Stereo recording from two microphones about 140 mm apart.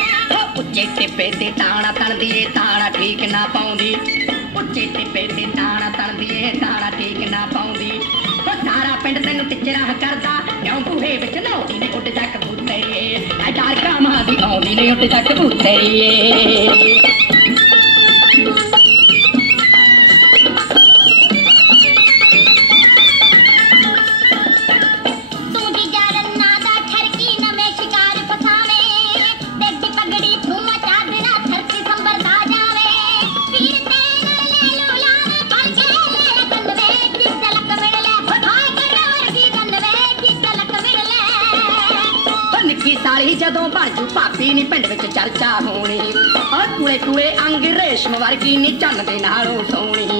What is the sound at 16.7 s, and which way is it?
Music, 35° right (ahead or behind).